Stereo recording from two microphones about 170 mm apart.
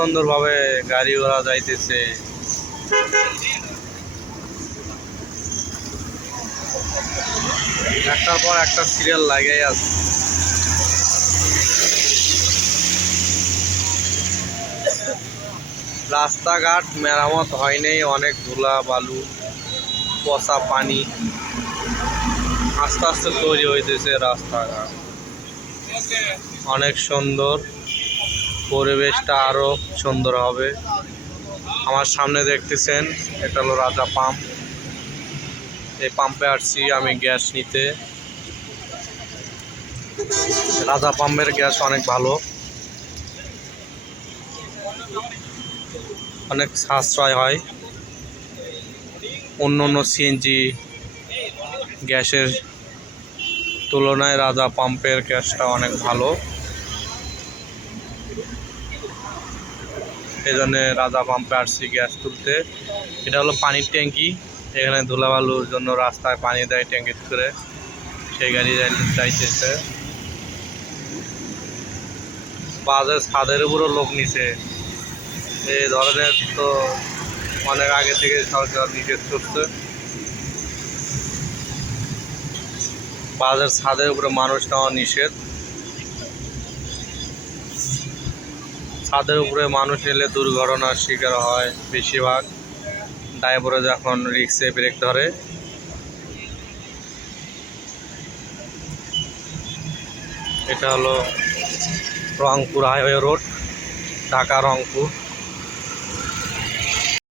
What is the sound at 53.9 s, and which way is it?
Speech, 10° left (ahead or behind).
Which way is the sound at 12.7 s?
50° left (ahead or behind).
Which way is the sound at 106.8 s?
65° left (ahead or behind).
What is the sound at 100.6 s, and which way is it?
Speech, 5° left (ahead or behind).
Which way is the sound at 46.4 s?
20° left (ahead or behind).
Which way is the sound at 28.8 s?
5° left (ahead or behind).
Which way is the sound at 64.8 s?
10° left (ahead or behind).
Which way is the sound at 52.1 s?
15° left (ahead or behind).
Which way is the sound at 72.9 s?
5° left (ahead or behind).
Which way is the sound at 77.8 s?
10° left (ahead or behind).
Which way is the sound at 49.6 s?
15° left (ahead or behind).